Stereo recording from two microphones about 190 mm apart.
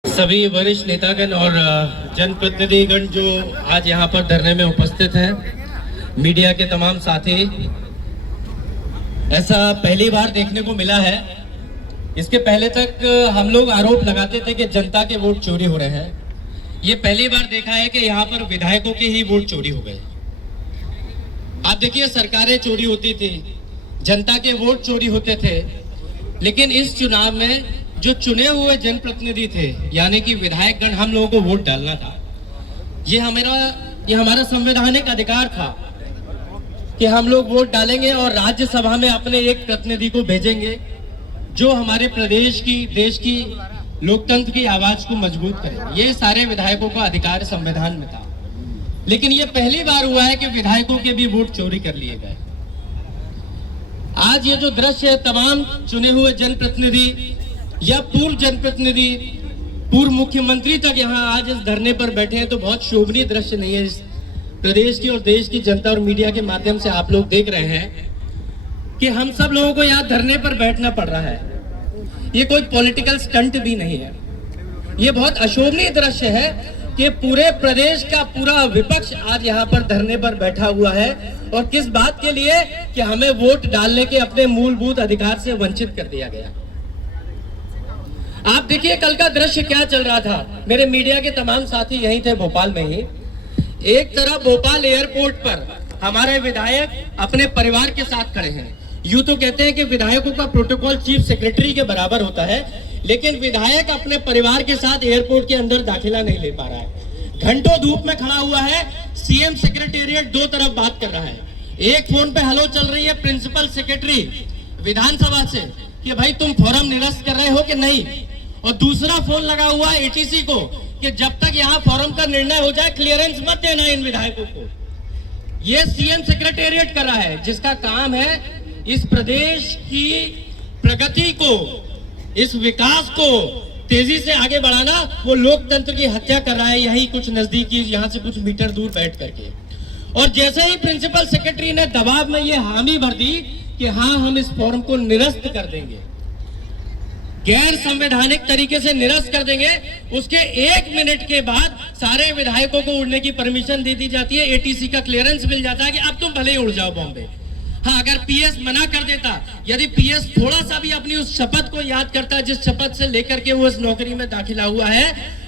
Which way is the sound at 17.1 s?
35° right (ahead or behind).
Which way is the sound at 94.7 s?
50° right (ahead or behind).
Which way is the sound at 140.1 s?
35° right (ahead or behind).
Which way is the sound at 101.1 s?
40° right (ahead or behind).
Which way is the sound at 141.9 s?
45° right (ahead or behind).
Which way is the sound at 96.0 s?
60° right (ahead or behind).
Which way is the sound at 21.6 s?
40° right (ahead or behind).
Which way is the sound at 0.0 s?
30° right (ahead or behind).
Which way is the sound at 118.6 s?
40° right (ahead or behind).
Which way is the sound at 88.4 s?
50° right (ahead or behind).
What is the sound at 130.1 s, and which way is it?
Speech, 50° right (ahead or behind).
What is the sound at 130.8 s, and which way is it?
A man's voice, 35° right (ahead or behind).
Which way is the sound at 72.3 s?
45° right (ahead or behind).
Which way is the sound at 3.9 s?
55° right (ahead or behind).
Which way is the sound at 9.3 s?
35° right (ahead or behind).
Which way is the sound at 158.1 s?
45° right (ahead or behind).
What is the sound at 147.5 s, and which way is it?
A man's voice, 35° right (ahead or behind).